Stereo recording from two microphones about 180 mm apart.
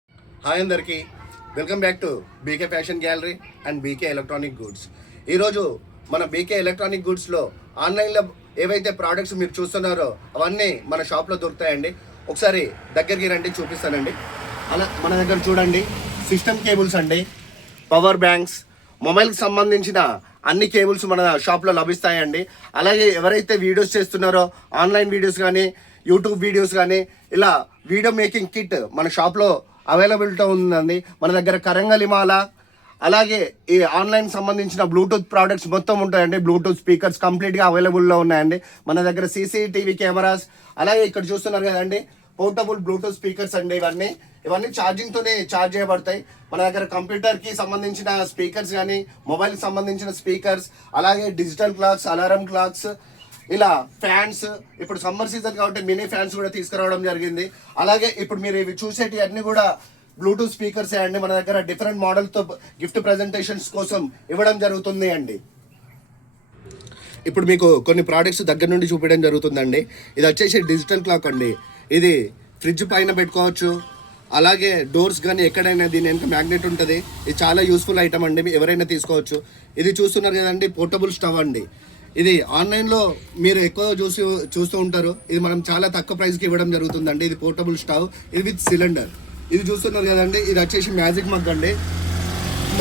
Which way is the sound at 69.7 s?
65° left (ahead or behind).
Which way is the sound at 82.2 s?
55° left (ahead or behind).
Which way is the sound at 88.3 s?
50° left (ahead or behind).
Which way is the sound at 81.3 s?
45° left (ahead or behind).